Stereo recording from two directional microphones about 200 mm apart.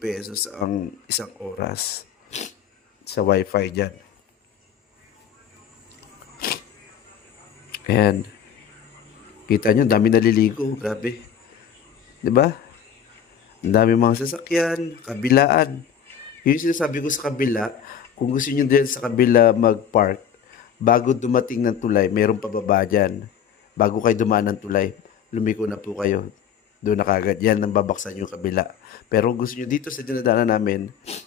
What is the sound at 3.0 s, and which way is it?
Speech, 55° left (ahead or behind).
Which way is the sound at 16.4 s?
45° left (ahead or behind).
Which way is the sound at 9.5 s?
45° left (ahead or behind).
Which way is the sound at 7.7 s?
50° left (ahead or behind).